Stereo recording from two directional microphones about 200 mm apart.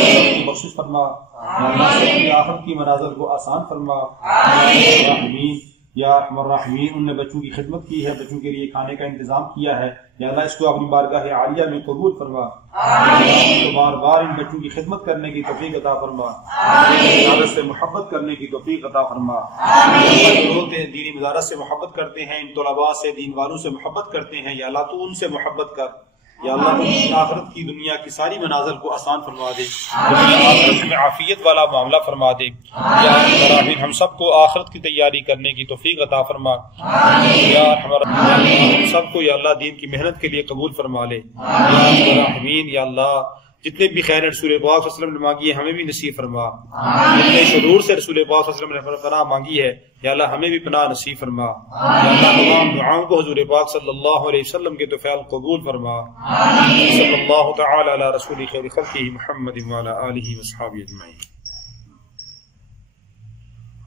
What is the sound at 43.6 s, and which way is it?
A man's voice, 50° left (ahead or behind).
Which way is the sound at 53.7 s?
55° left (ahead or behind).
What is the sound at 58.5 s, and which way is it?
A man's voice, 45° left (ahead or behind).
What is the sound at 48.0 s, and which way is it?
A man's voice, 50° left (ahead or behind).